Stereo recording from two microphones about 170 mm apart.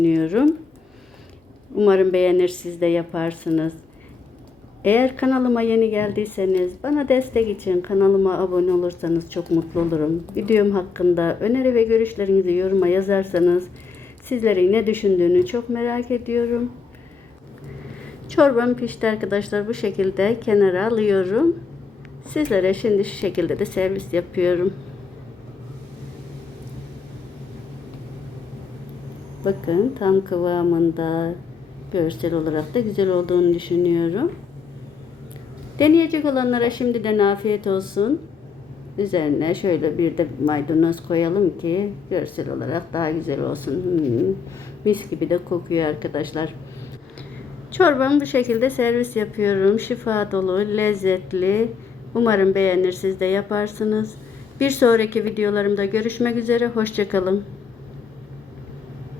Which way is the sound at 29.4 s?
25° left (ahead or behind).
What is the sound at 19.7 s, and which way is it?
A woman's voice, 5° left (ahead or behind).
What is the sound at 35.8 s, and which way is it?
A woman's voice, 20° left (ahead or behind).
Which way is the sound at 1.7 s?
Centre (ahead or behind).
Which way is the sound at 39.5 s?
30° left (ahead or behind).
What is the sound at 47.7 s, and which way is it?
A woman's voice, 10° left (ahead or behind).